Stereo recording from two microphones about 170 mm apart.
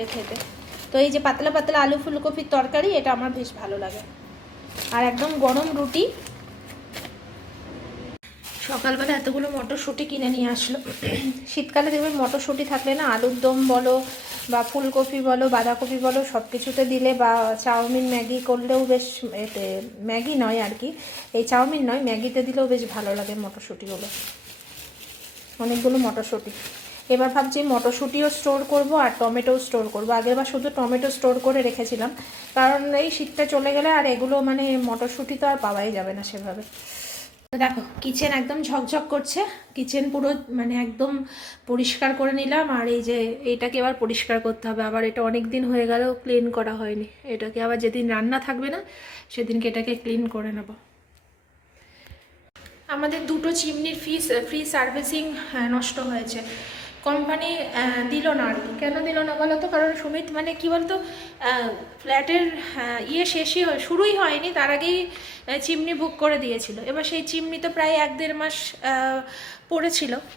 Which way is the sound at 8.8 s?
5° left (ahead or behind).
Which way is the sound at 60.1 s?
5° left (ahead or behind).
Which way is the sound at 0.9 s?
Centre (ahead or behind).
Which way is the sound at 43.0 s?
Centre (ahead or behind).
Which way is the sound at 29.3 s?
10° left (ahead or behind).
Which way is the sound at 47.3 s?
5° left (ahead or behind).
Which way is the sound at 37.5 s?
Centre (ahead or behind).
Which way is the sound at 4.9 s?
Centre (ahead or behind).